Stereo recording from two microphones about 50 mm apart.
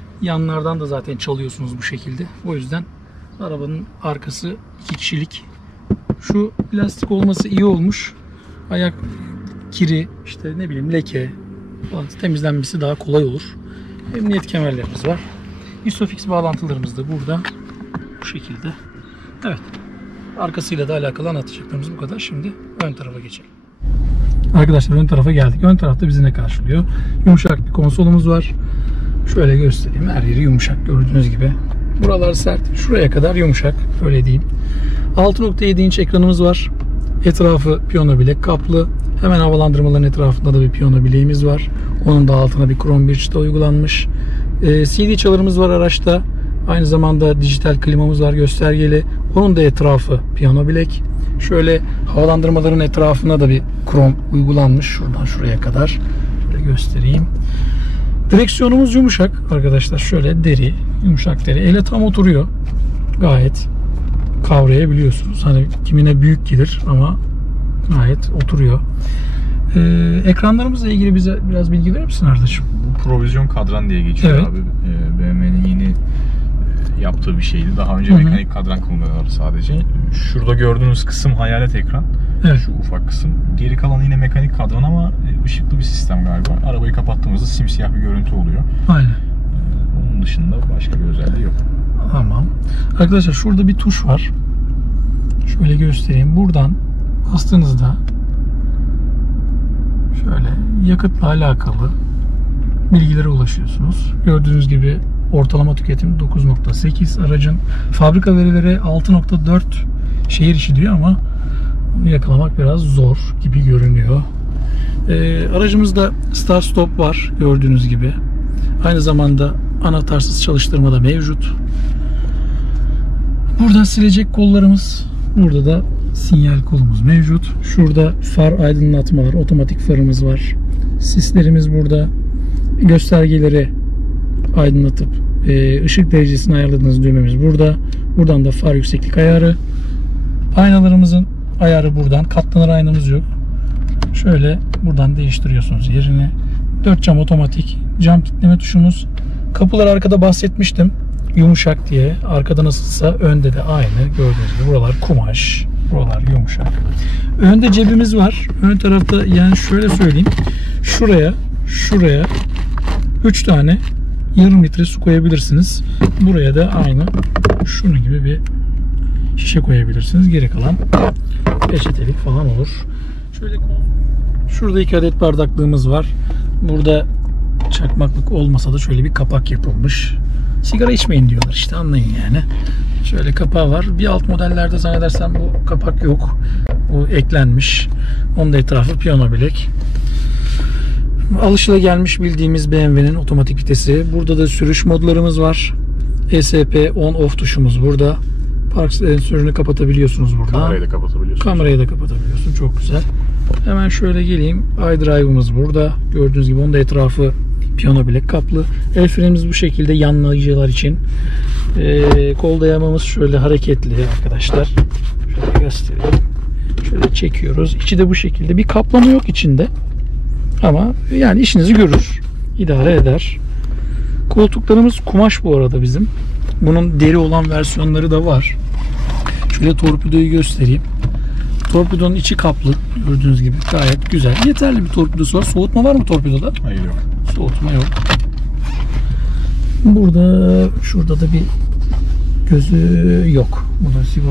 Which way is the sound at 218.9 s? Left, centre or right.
Centre.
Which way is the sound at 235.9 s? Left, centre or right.
Centre.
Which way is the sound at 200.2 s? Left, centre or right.
Right.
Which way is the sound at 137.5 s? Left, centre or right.
Right.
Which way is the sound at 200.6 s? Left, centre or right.
Right.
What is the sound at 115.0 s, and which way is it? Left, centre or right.
Speech, right.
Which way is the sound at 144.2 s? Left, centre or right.
Right.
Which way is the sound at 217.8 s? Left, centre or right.
Right.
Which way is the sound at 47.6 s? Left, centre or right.
Left.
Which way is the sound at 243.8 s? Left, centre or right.
Centre.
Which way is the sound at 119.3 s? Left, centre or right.
Right.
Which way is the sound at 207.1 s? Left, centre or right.
Right.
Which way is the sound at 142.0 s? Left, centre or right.
Right.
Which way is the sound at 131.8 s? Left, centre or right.
Centre.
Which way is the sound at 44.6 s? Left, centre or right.
Left.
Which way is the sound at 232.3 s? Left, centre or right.
Right.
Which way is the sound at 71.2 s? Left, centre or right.
Centre.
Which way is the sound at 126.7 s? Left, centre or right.
Right.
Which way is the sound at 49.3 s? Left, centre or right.
Right.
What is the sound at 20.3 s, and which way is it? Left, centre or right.
A man's voice, centre.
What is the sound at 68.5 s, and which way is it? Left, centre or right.
Speech, left.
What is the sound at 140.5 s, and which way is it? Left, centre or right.
A man's voice, right.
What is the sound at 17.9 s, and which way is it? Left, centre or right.
Music, right.